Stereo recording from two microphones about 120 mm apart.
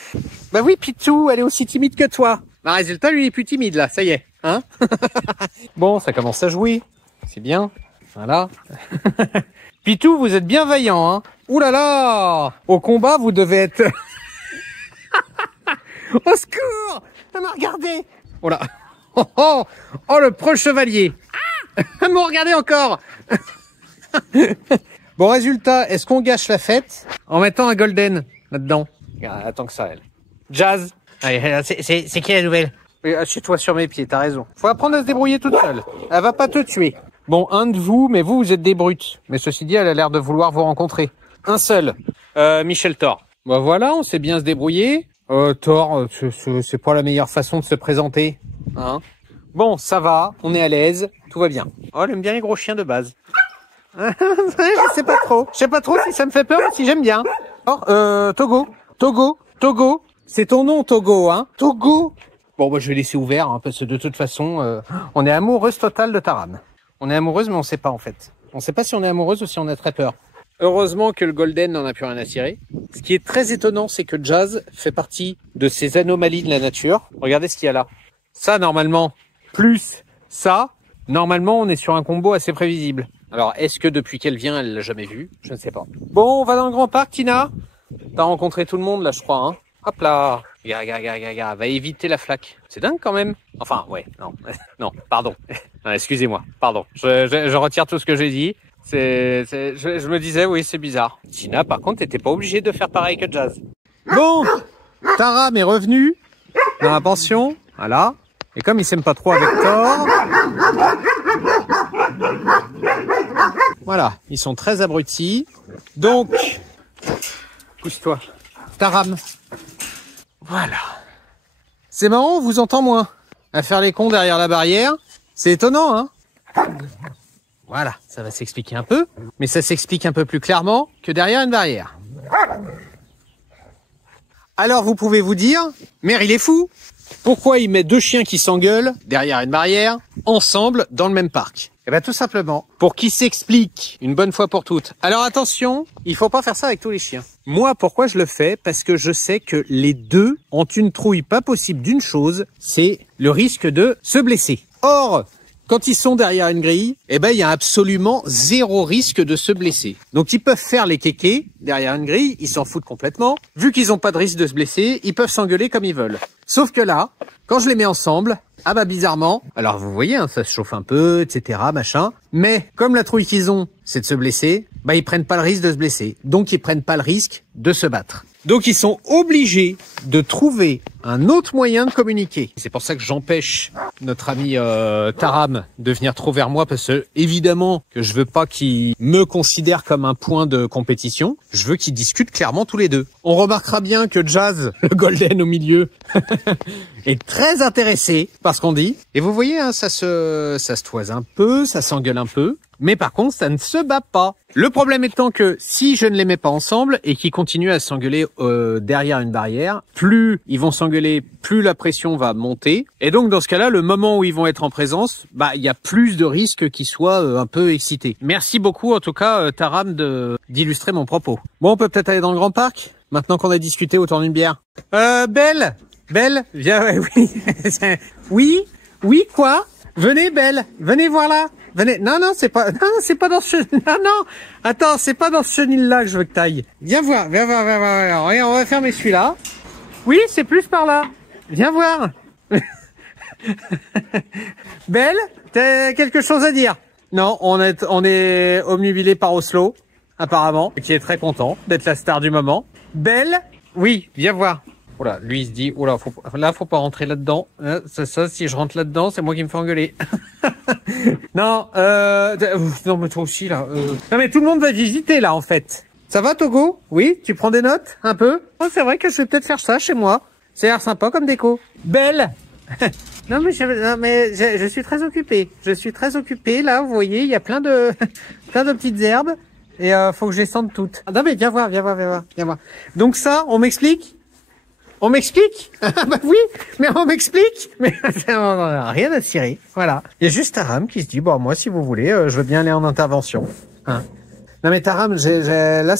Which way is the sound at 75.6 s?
65° right (ahead or behind).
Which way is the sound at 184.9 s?
5° right (ahead or behind).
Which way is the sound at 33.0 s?
15° left (ahead or behind).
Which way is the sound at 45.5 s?
20° right (ahead or behind).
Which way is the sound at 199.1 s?
Centre (ahead or behind).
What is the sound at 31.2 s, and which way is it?
Speech, 5° left (ahead or behind).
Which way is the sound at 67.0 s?
5° left (ahead or behind).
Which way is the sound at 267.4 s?
25° right (ahead or behind).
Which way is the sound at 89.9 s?
5° right (ahead or behind).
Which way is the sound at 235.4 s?
20° right (ahead or behind).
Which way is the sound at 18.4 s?
5° right (ahead or behind).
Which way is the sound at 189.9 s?
20° right (ahead or behind).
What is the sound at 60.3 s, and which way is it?
Speech, 25° right (ahead or behind).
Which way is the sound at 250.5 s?
25° right (ahead or behind).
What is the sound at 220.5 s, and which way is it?
Speech, 25° right (ahead or behind).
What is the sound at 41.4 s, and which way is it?
Speech, 35° right (ahead or behind).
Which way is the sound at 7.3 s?
10° right (ahead or behind).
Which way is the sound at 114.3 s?
65° right (ahead or behind).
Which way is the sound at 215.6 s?
40° right (ahead or behind).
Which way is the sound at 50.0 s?
25° right (ahead or behind).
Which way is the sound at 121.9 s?
30° right (ahead or behind).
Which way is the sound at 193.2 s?
20° right (ahead or behind).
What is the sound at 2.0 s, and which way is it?
Speech, 25° right (ahead or behind).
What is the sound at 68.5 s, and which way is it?
Speech, 75° right (ahead or behind).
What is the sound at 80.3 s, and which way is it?
Speech, 5° right (ahead or behind).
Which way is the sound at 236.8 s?
50° right (ahead or behind).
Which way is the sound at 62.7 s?
90° right.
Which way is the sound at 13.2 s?
35° right (ahead or behind).